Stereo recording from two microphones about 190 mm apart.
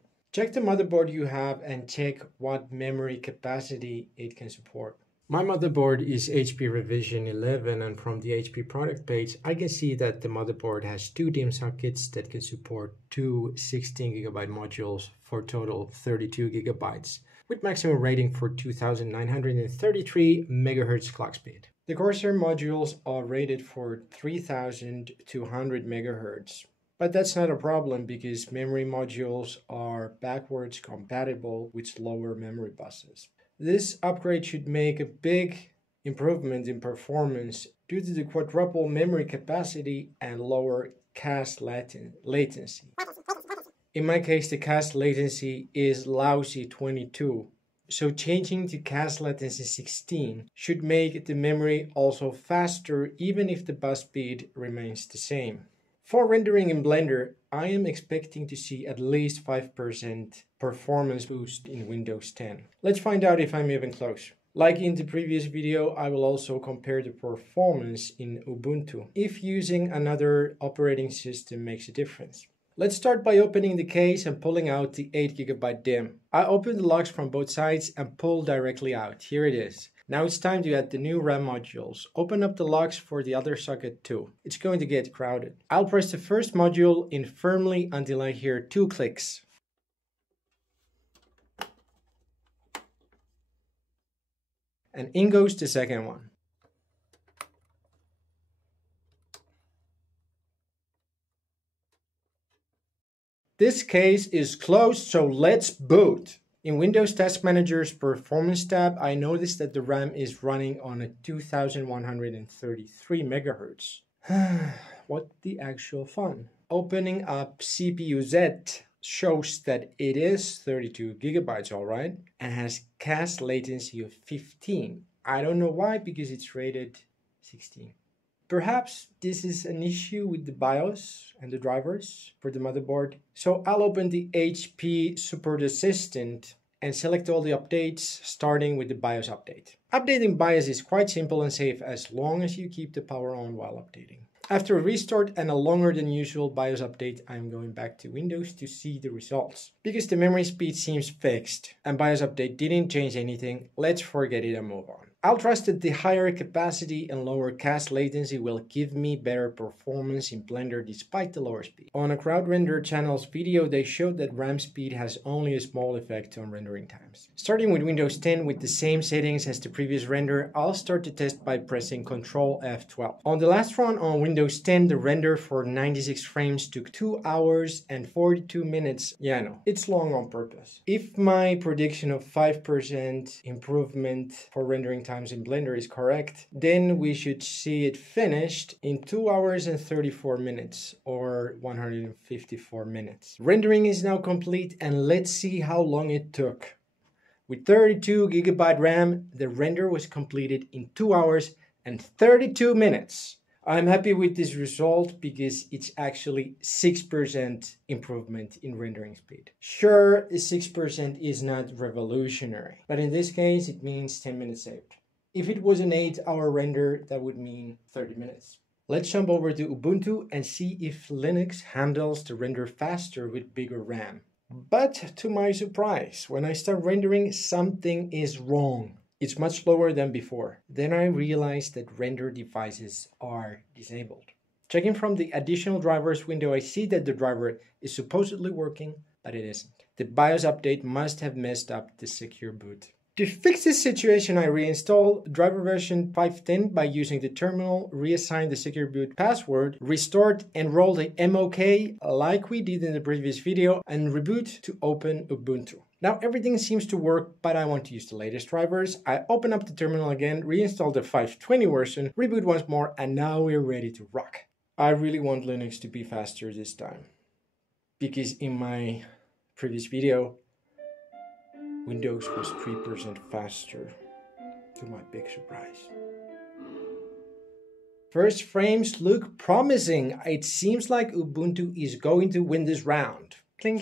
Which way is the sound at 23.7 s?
Centre (ahead or behind).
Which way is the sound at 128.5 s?
Centre (ahead or behind).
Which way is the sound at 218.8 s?
5° right (ahead or behind).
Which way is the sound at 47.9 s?
Centre (ahead or behind).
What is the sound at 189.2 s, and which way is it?
Speech, centre (ahead or behind).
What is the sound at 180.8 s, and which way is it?
Speech, centre (ahead or behind).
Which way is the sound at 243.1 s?
10° right (ahead or behind).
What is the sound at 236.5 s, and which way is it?
Speech, centre (ahead or behind).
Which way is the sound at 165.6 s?
5° right (ahead or behind).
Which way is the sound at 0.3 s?
Centre (ahead or behind).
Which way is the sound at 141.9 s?
Centre (ahead or behind).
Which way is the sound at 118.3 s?
Centre (ahead or behind).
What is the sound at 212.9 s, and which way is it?
Speech, 20° left (ahead or behind).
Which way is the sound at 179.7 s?
15° left (ahead or behind).